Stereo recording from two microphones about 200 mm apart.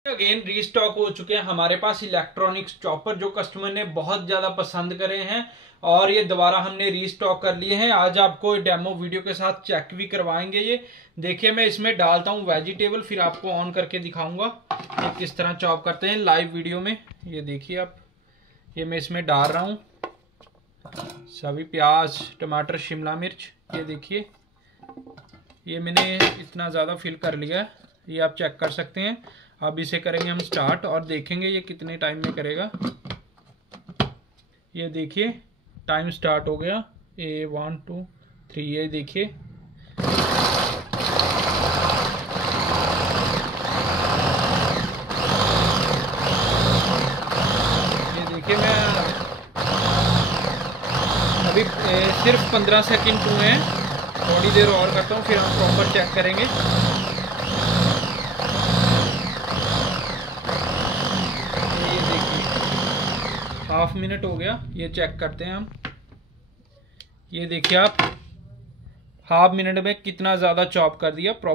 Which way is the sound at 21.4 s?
55° right (ahead or behind).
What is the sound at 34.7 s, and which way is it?
Speech, 60° right (ahead or behind).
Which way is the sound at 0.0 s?
50° right (ahead or behind).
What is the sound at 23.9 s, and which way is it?
Speech, 60° right (ahead or behind).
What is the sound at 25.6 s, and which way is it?
Speech, 60° right (ahead or behind).